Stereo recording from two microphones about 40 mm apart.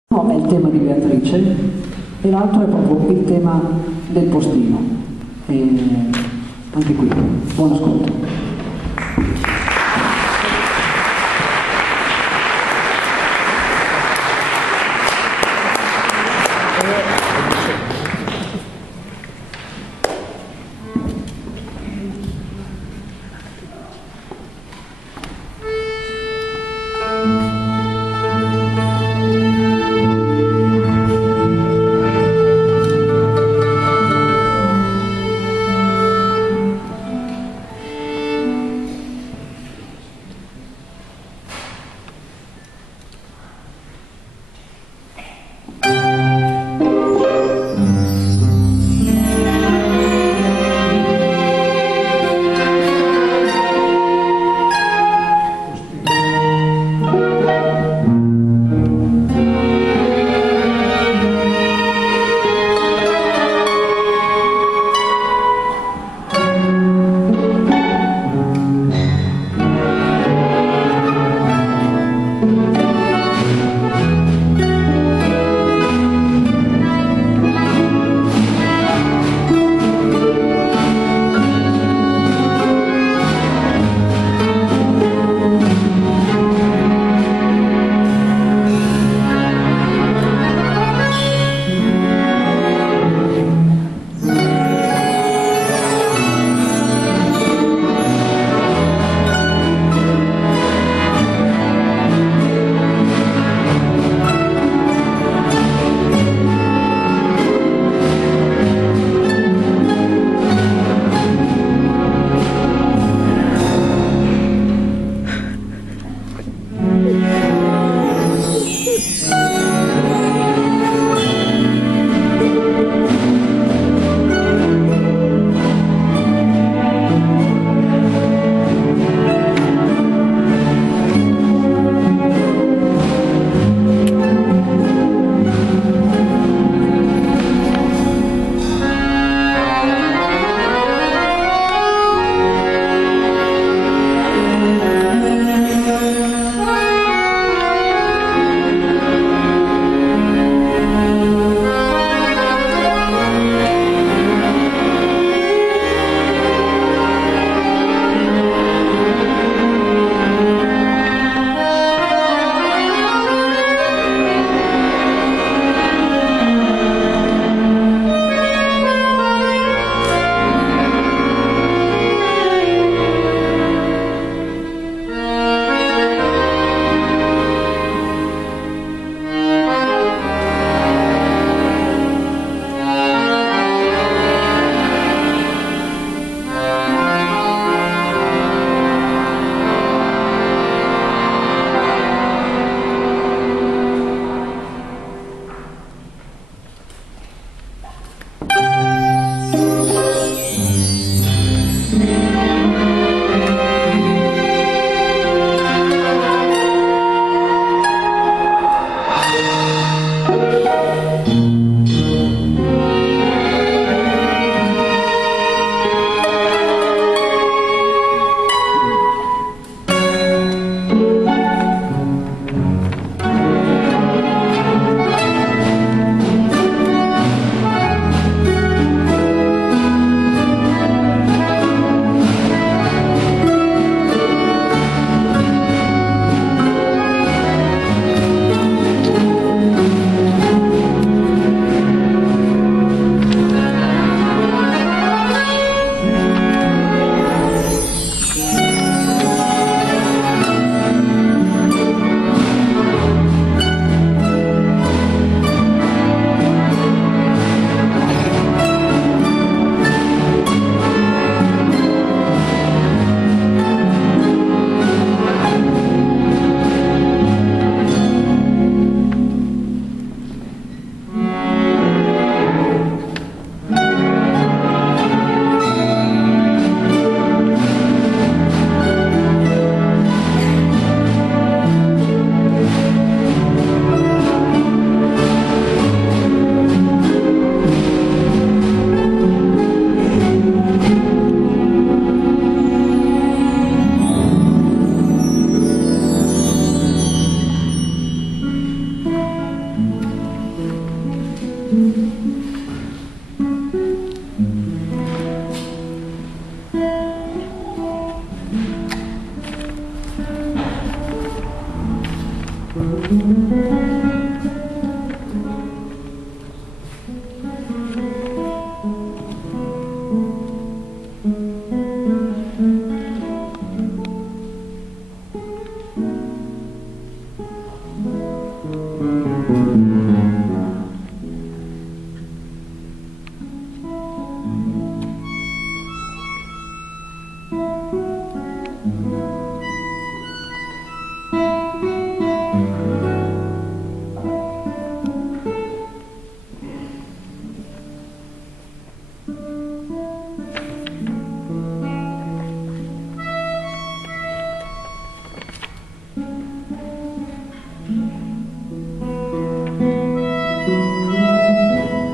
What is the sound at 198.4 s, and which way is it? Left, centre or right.
Music, centre.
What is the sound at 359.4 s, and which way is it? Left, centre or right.
Music, centre.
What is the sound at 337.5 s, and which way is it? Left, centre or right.
Music, centre.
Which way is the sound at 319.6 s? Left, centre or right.
Centre.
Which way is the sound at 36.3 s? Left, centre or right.
Centre.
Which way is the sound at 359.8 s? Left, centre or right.
Centre.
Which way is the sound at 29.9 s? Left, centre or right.
Centre.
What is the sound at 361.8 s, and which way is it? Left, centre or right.
Music, centre.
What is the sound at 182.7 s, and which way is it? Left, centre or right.
Music, centre.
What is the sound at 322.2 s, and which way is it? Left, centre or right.
Music, centre.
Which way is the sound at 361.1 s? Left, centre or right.
Centre.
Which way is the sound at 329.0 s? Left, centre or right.
Centre.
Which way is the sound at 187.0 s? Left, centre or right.
Centre.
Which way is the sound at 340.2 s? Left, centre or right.
Centre.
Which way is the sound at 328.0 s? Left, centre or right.
Centre.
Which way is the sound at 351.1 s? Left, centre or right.
Centre.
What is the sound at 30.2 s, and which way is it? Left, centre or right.
Music, centre.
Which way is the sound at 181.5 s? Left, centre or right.
Right.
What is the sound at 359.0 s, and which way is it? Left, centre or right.
Music, centre.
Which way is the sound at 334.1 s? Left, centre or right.
Centre.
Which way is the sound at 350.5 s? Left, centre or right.
Left.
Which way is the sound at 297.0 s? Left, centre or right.
Centre.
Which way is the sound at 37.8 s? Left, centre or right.
Centre.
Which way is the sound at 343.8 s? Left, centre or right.
Centre.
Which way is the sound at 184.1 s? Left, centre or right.
Right.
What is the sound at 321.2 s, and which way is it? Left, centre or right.
Guitar, centre.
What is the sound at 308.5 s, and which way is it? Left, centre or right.
Music, left.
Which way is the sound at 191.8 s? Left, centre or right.
Centre.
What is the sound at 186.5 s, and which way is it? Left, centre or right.
Music, centre.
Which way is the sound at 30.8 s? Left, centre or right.
Centre.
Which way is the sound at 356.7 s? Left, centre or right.
Centre.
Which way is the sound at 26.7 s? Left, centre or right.
Centre.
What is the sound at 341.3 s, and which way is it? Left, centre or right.
Music, centre.